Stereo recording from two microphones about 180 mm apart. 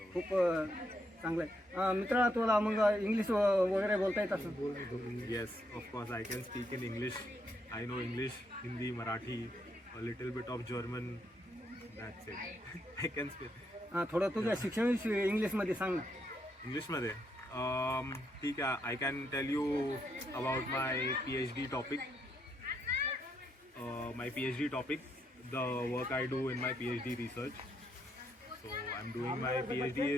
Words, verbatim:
खूप चांगलं आहे. मित्रा, तुला मग इंग्लिश वगैरे बोलता येत असं? Yes, of course I can speak in English. I know English, Hindi, Marathi, a little bit of German. That's it. I can speak. हां, थोडं तुझ्या शिक्षण इंग्लिशमध्ये सांग ना. इंग्लिशमध्ये ठीक आहे. I can tail you about my P H D topic. My P H D topic, the work I do in my PhD research. So I'm doing my PhD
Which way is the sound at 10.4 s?
20° left (ahead or behind).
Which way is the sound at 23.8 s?
10° left (ahead or behind).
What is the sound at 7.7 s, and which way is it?
Speech, 20° left (ahead or behind).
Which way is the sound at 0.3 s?
5° right (ahead or behind).